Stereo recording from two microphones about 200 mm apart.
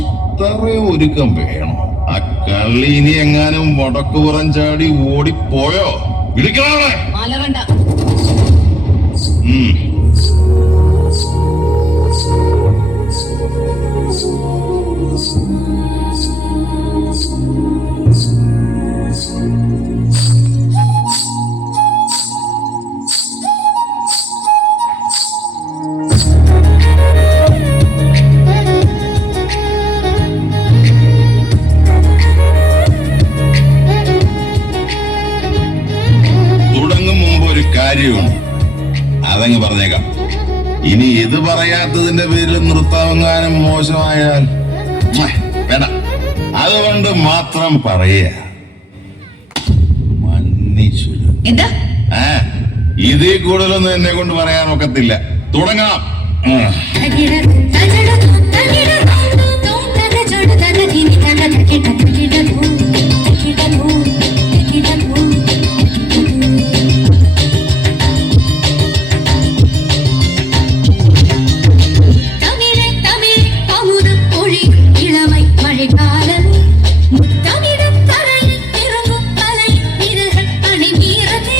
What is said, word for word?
ഇത്രയും ഒരുക്കം വേണം. ആ കള്ളി ഇനി എങ്ങാനും വടക്കുപുറം ചാടി ഓടിപ്പോയോ? വിളിക്കണേ. അതങ്ങ് പറഞ്ഞേക്കാം. ഇനി ഇത് പറയാത്തതിന്റെ പേരിൽ നിർത്താവങ്ങാനും മോശമായാൽ വേണ്ട. അതുകൊണ്ട് മാത്രം പറയ മന്നിച്ചു. ഇതിൽ കൂടുതലൊന്നും എന്നെ കൊണ്ട് പറയാൻ ഒക്കത്തില്ല. തുടങ്ങാം. தமிழ் கரையில் இறங்கும் கலை இதழ்கள் பணி மீறதே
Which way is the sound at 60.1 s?
60° right (ahead or behind).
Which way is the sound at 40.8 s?
60° right (ahead or behind).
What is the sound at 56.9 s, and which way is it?
Music, 55° right (ahead or behind).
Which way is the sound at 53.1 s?
60° right (ahead or behind).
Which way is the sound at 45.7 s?
60° right (ahead or behind).